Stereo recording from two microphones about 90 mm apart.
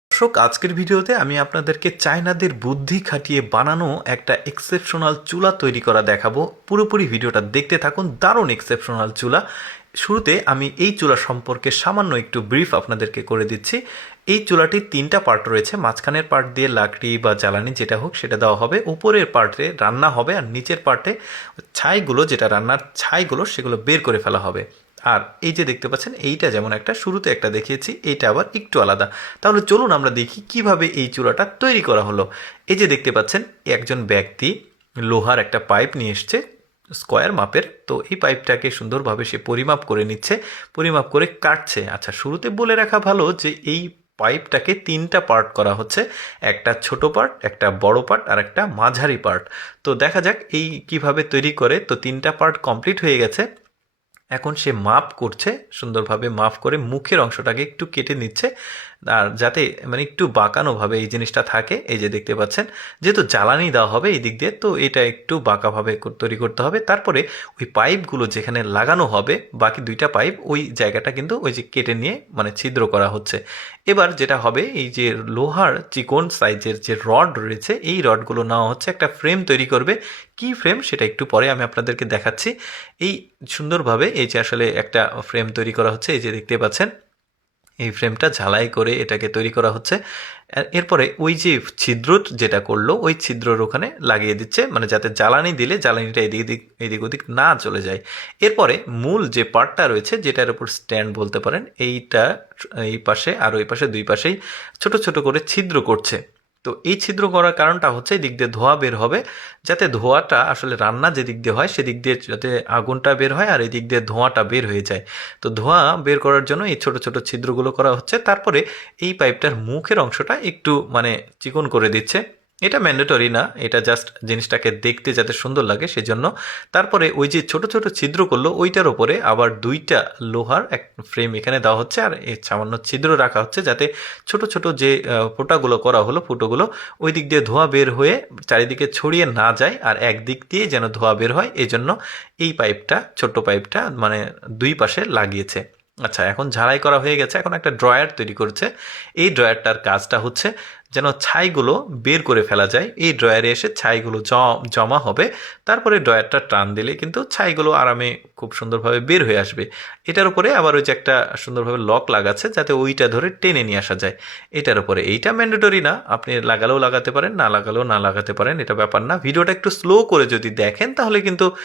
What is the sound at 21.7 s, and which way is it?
Speech, 55° right (ahead or behind).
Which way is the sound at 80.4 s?
25° right (ahead or behind).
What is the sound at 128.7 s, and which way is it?
Speech, 15° right (ahead or behind).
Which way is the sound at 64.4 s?
20° right (ahead or behind).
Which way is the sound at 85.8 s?
10° right (ahead or behind).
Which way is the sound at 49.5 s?
15° right (ahead or behind).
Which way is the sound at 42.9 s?
20° right (ahead or behind).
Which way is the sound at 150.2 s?
15° right (ahead or behind).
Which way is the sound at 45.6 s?
30° right (ahead or behind).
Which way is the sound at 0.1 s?
35° right (ahead or behind).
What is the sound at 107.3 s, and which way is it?
Speech, 15° right (ahead or behind).